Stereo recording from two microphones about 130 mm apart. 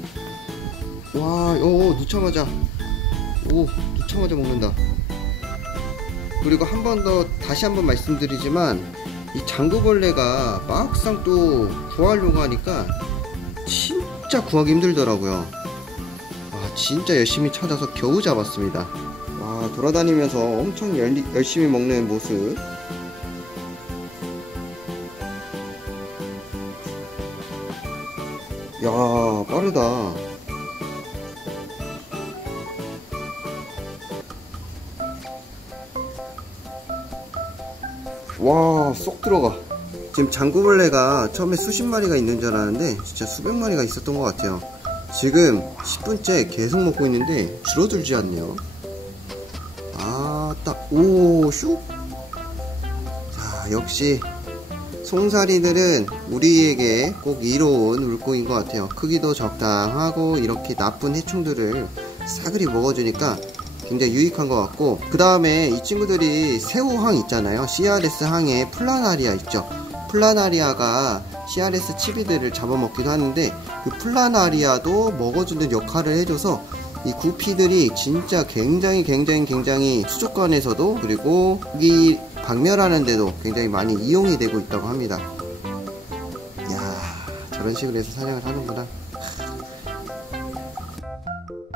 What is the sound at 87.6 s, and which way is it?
Speech, 35° right (ahead or behind).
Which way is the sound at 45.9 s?
25° right (ahead or behind).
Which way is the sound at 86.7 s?
30° right (ahead or behind).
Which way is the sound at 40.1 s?
20° right (ahead or behind).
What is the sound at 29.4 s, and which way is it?
Music, centre (ahead or behind).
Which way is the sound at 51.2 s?
25° right (ahead or behind).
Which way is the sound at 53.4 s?
30° right (ahead or behind).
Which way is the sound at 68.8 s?
30° right (ahead or behind).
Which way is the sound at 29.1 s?
Centre (ahead or behind).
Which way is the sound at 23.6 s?
Centre (ahead or behind).